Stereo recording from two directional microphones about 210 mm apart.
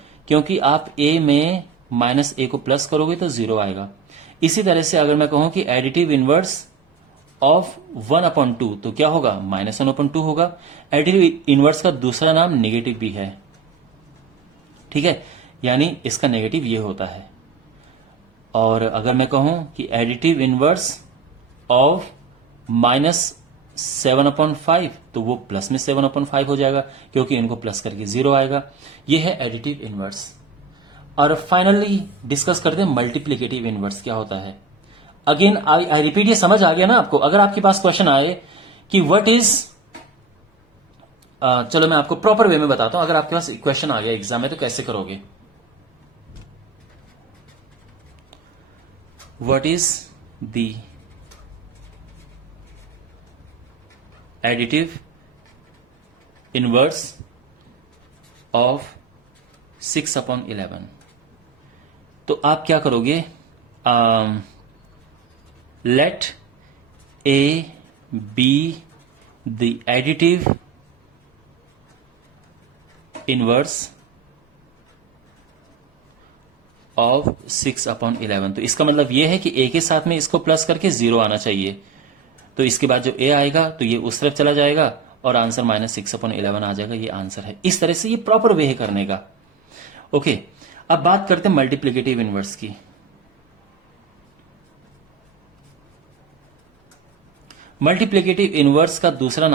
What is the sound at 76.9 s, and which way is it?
Speech, 45° right (ahead or behind).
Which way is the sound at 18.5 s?
30° right (ahead or behind).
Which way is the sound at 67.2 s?
40° right (ahead or behind).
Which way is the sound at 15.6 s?
30° right (ahead or behind).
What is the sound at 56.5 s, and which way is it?
Speech, 40° right (ahead or behind).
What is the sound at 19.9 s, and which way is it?
Speech, 30° right (ahead or behind).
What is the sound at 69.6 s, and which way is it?
Speech, 40° right (ahead or behind).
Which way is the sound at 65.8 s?
40° right (ahead or behind).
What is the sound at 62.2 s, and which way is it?
Speech, 35° right (ahead or behind).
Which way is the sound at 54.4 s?
45° right (ahead or behind).